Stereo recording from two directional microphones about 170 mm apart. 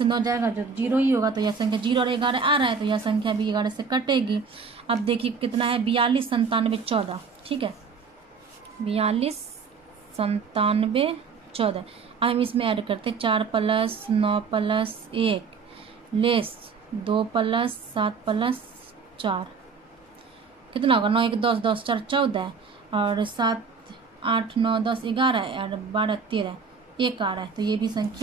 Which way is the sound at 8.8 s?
35° right (ahead or behind).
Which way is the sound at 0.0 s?
25° right (ahead or behind).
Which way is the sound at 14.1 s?
30° right (ahead or behind).